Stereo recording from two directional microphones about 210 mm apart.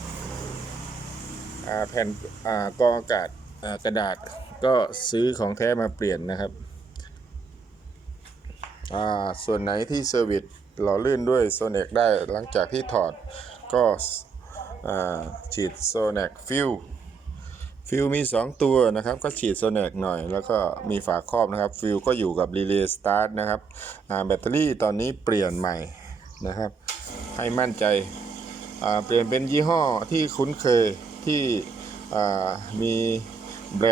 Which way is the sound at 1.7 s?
15° left (ahead or behind).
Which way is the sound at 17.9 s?
10° left (ahead or behind).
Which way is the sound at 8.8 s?
20° left (ahead or behind).